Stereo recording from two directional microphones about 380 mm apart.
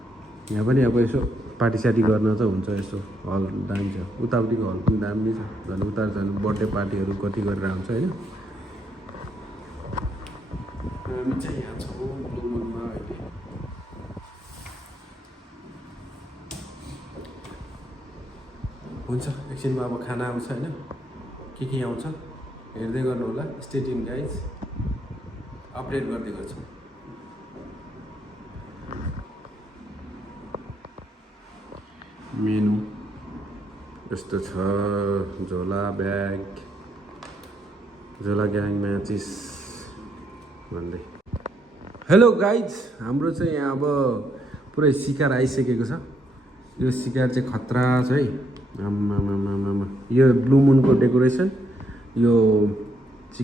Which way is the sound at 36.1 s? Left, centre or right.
Centre.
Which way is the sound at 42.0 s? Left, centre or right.
Centre.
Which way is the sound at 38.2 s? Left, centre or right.
Centre.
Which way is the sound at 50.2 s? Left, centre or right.
Centre.